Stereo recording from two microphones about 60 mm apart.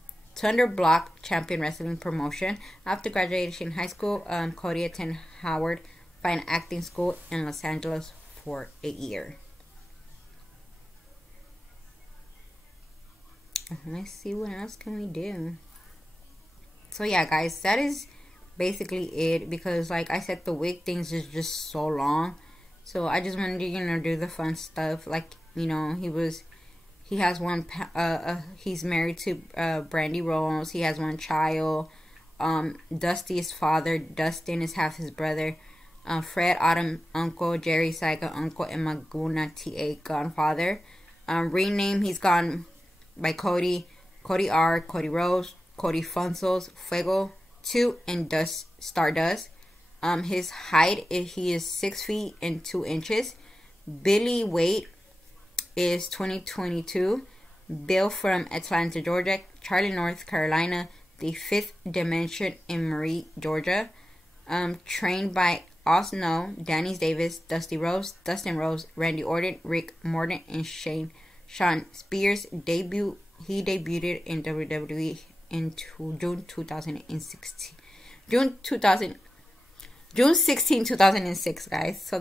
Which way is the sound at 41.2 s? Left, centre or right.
Centre.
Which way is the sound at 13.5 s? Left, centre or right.
Centre.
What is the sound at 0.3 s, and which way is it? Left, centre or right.
Speech, centre.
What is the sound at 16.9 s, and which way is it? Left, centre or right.
A woman's voice, centre.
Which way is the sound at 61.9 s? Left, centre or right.
Centre.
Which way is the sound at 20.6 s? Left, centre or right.
Centre.